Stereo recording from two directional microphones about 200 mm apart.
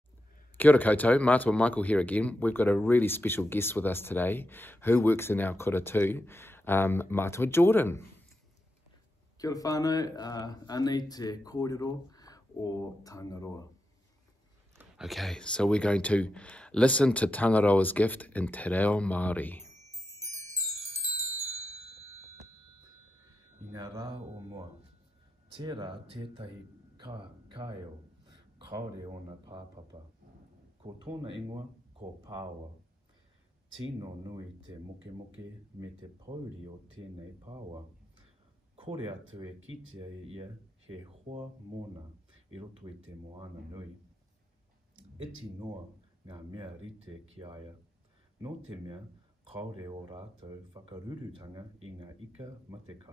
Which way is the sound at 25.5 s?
25° right (ahead or behind).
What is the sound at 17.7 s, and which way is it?
Speech, 10° left (ahead or behind).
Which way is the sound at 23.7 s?
20° right (ahead or behind).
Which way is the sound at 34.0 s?
20° right (ahead or behind).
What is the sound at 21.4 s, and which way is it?
Chime, 90° left.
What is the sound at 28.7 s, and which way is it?
Speech, 20° right (ahead or behind).